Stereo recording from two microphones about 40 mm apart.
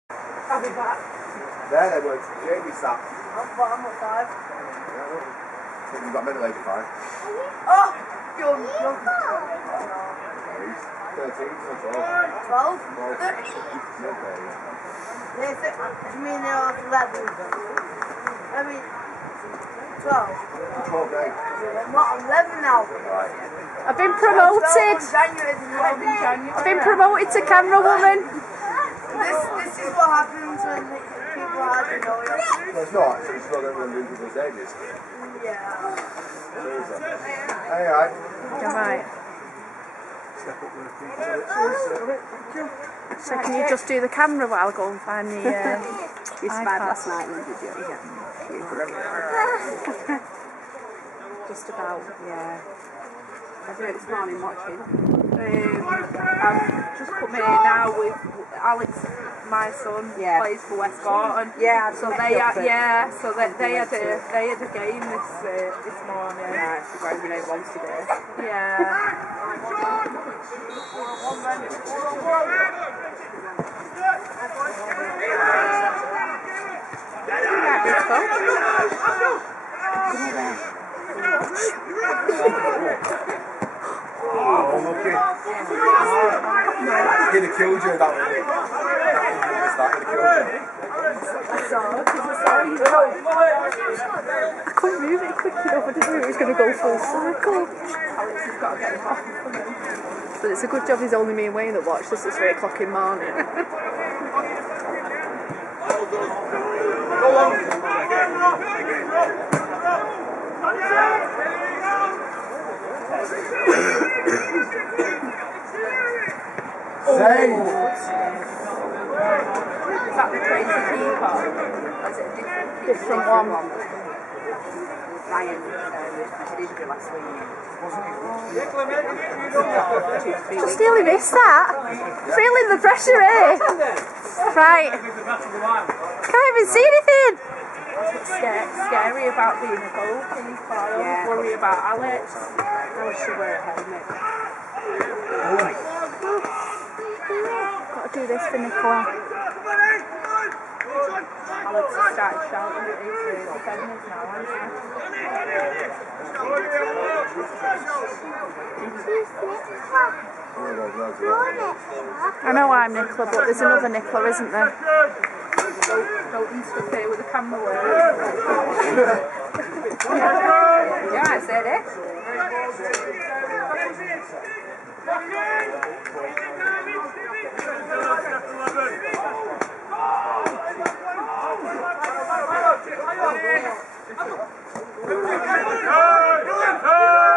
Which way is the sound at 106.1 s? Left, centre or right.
Centre.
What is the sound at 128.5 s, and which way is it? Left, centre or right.
A woman's voice, centre.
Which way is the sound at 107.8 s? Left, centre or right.
Centre.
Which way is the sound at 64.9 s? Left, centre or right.
Centre.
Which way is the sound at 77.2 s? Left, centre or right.
Centre.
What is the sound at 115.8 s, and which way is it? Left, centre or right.
Vehicle, centre.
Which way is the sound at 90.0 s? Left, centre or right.
Centre.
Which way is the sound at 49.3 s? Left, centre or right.
Centre.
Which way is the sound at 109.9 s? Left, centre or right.
Centre.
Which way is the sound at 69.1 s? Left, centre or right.
Centre.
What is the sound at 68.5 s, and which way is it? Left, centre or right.
Speech, left.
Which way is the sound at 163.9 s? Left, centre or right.
Centre.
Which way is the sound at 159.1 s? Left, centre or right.
Centre.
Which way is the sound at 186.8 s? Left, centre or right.
Centre.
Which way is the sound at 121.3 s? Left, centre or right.
Centre.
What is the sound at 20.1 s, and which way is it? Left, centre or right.
Speech, left.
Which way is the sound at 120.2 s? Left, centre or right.
Centre.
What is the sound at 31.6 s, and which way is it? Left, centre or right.
Speech, centre.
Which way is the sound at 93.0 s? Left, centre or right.
Centre.